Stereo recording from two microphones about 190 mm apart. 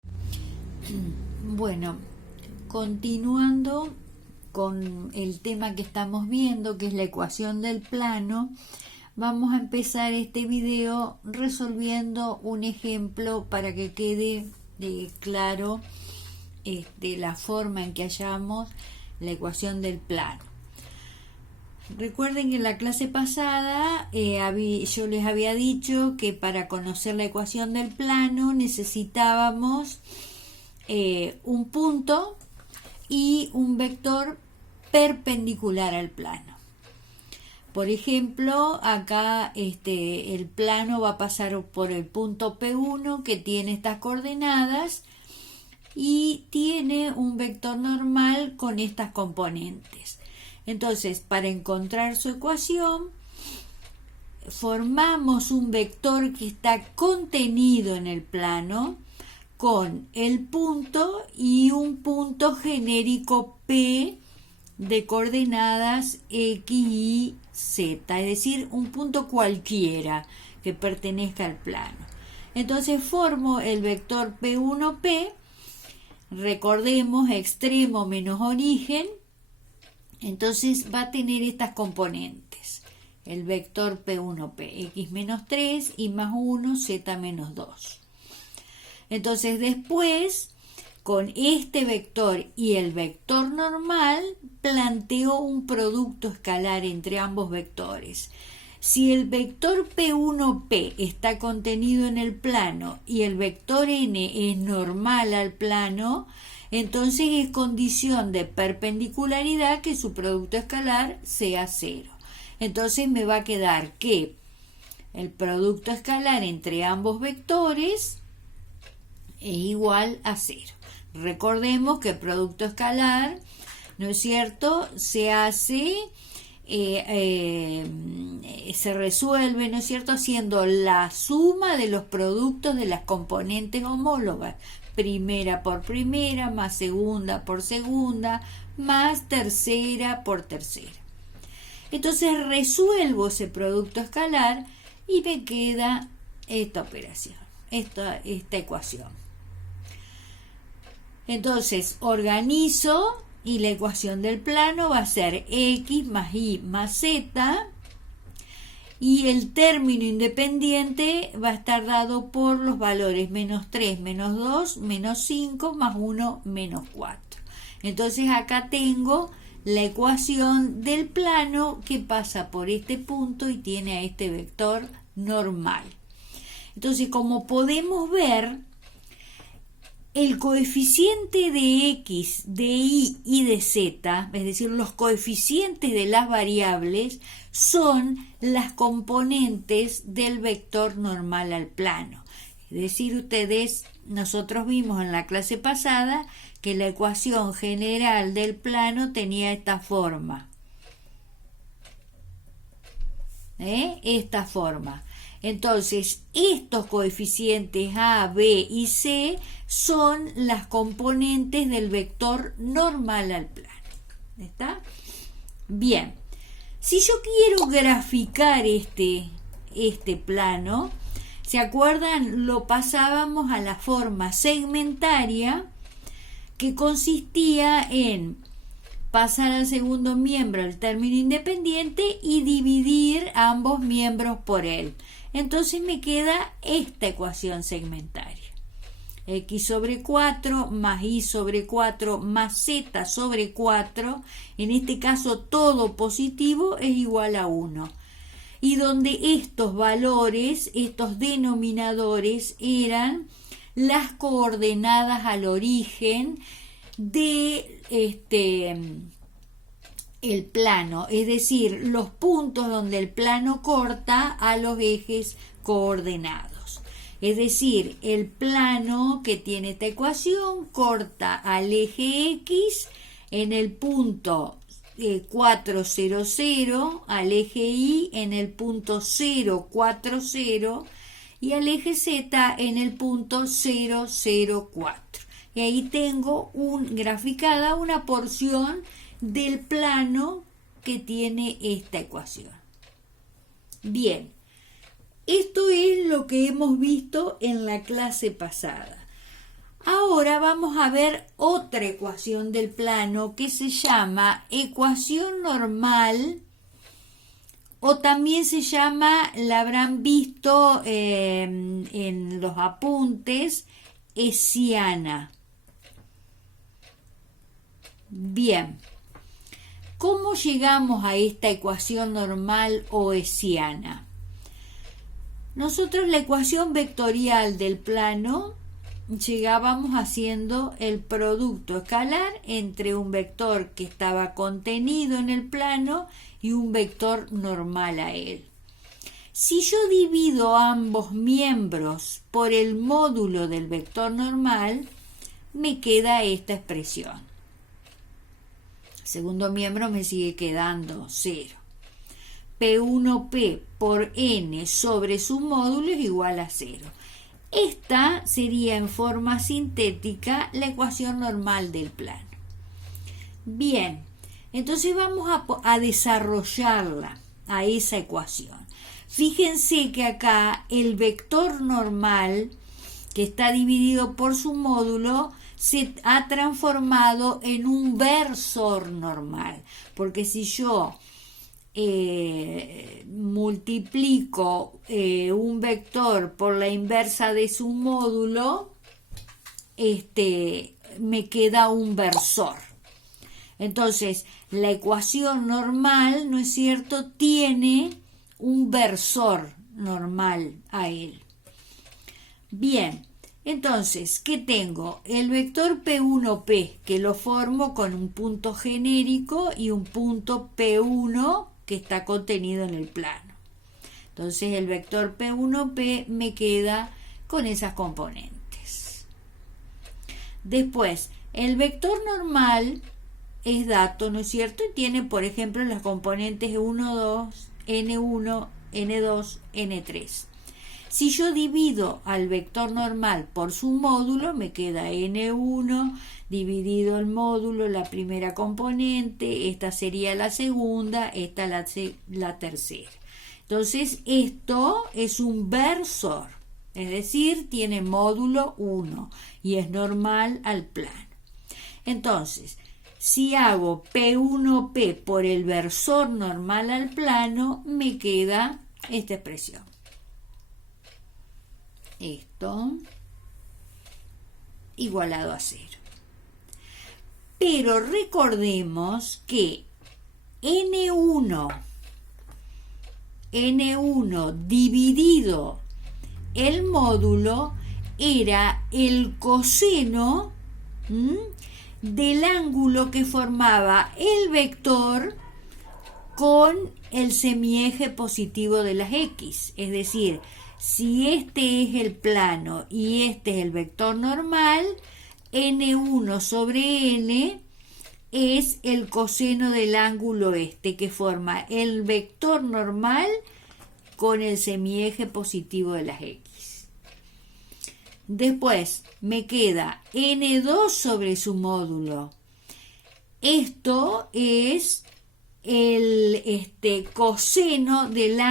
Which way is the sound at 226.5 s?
35° right (ahead or behind).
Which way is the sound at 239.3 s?
35° right (ahead or behind).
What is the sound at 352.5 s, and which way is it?
Speech, 35° right (ahead or behind).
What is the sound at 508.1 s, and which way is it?
Speech, 35° right (ahead or behind).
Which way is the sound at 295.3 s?
35° right (ahead or behind).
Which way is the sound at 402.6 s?
35° right (ahead or behind).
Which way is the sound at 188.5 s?
35° right (ahead or behind).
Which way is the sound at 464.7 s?
35° right (ahead or behind).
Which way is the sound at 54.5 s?
30° right (ahead or behind).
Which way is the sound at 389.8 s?
35° right (ahead or behind).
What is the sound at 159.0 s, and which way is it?
A woman's voice, 35° right (ahead or behind).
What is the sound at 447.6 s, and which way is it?
Speech, 30° right (ahead or behind).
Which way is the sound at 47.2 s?
30° right (ahead or behind).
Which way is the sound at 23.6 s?
30° right (ahead or behind).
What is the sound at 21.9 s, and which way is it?
Speech, 30° right (ahead or behind).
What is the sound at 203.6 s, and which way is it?
A woman's voice, 35° right (ahead or behind).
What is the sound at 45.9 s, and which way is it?
Speech, 30° right (ahead or behind).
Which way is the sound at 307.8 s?
30° right (ahead or behind).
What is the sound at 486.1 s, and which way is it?
Speech, 35° right (ahead or behind).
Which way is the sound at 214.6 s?
35° right (ahead or behind).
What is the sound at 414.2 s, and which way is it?
A woman's voice, 35° right (ahead or behind).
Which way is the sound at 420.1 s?
35° right (ahead or behind).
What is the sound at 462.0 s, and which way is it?
Speech, 35° right (ahead or behind).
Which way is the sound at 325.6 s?
30° right (ahead or behind).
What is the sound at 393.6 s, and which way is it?
Speech, 30° right (ahead or behind).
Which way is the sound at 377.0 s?
35° right (ahead or behind).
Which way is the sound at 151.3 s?
35° right (ahead or behind).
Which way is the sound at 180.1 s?
35° right (ahead or behind).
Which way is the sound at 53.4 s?
30° right (ahead or behind).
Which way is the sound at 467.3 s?
35° right (ahead or behind).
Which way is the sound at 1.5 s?
20° right (ahead or behind).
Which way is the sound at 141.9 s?
30° right (ahead or behind).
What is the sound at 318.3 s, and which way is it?
A woman's voice, 35° right (ahead or behind).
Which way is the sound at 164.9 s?
30° right (ahead or behind).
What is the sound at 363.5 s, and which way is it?
A woman's voice, 35° right (ahead or behind).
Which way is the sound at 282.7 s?
35° right (ahead or behind).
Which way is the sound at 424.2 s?
35° right (ahead or behind).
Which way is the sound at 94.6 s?
35° right (ahead or behind).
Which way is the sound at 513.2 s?
35° right (ahead or behind).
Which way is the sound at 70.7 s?
30° right (ahead or behind).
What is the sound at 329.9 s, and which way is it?
Speech, 35° right (ahead or behind).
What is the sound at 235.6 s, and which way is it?
Speech, 35° right (ahead or behind).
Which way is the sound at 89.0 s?
30° right (ahead or behind).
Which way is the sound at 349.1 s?
35° right (ahead or behind).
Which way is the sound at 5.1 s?
25° right (ahead or behind).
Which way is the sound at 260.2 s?
30° right (ahead or behind).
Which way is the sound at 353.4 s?
35° right (ahead or behind).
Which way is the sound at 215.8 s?
30° right (ahead or behind).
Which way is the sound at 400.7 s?
35° right (ahead or behind).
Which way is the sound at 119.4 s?
35° right (ahead or behind).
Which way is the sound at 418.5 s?
35° right (ahead or behind).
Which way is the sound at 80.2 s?
30° right (ahead or behind).